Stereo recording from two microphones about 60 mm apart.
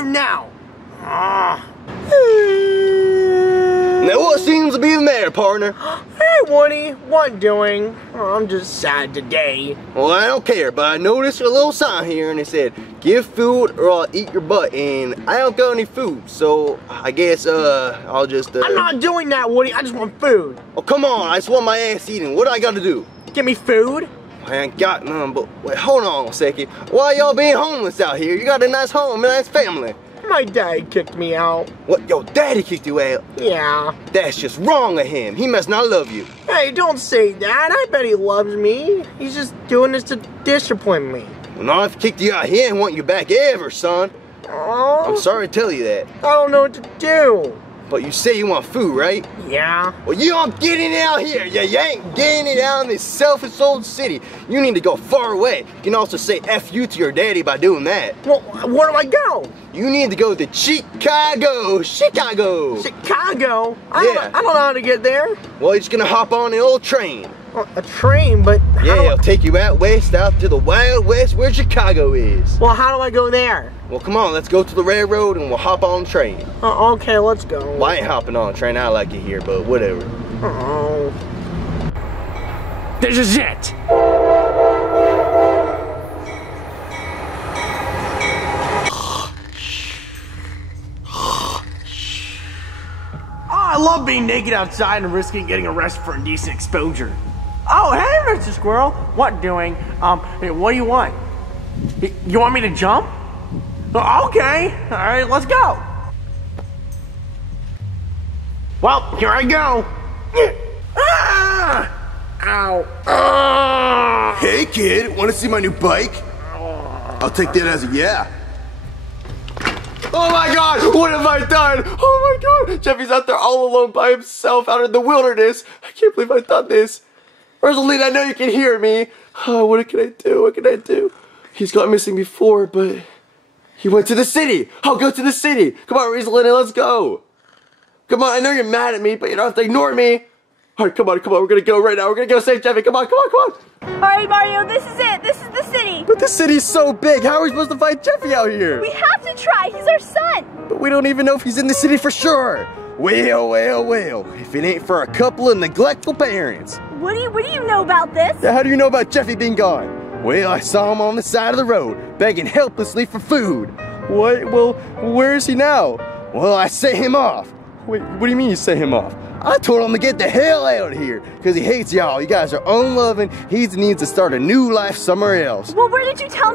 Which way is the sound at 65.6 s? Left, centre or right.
Right.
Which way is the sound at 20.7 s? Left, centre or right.
Right.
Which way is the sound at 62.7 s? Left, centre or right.
Left.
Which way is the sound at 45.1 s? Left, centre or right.
Right.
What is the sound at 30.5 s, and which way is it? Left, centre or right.
Speech, left.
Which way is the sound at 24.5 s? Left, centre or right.
Right.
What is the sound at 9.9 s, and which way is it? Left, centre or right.
Speech, right.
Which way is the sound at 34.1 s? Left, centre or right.
Right.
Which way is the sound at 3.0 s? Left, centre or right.
Left.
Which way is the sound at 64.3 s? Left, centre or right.
Left.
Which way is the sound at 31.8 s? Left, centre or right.
Right.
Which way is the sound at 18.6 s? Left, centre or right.
Left.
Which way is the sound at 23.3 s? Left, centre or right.
Left.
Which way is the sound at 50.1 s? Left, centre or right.
Right.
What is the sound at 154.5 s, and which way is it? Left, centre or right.
Speech, left.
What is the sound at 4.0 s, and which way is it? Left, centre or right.
A man's voice, centre.